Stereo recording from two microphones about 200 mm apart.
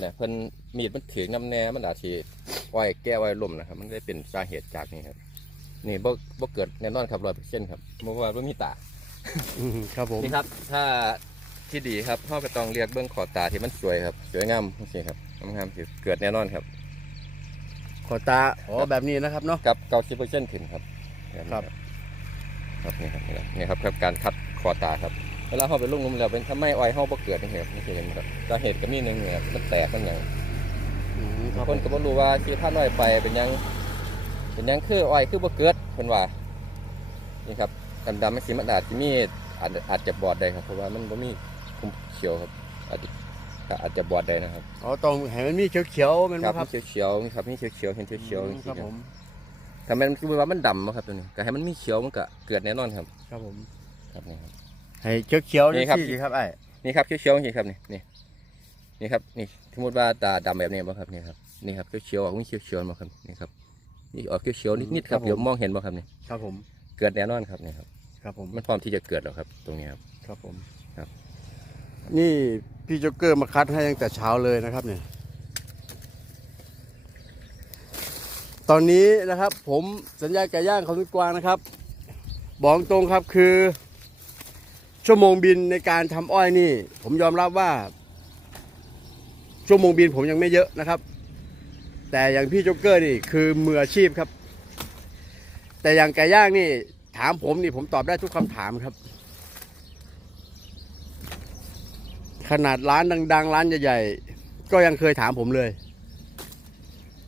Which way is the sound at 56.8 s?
10° right (ahead or behind).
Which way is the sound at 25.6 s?
25° right (ahead or behind).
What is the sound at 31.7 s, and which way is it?
Speech, 20° right (ahead or behind).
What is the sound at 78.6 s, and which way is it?
Speech, centre (ahead or behind).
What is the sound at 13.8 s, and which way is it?
Speech, 20° right (ahead or behind).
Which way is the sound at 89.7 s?
5° right (ahead or behind).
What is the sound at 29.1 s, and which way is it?
Speech, 45° left (ahead or behind).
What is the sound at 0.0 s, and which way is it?
Speech, 25° left (ahead or behind).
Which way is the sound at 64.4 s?
20° right (ahead or behind).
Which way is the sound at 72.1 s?
15° right (ahead or behind).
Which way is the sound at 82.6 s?
Centre (ahead or behind).